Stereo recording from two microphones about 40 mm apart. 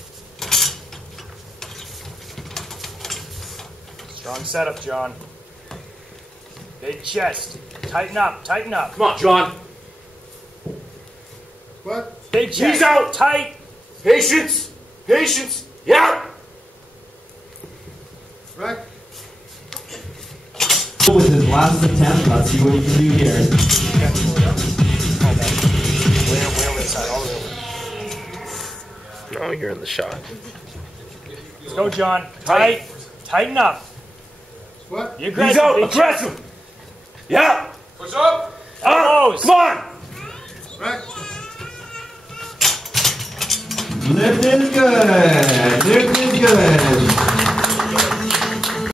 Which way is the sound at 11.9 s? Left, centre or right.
Centre.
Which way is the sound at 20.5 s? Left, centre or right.
Centre.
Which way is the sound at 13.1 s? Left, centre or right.
Centre.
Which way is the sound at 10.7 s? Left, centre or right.
Left.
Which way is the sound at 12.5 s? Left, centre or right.
Centre.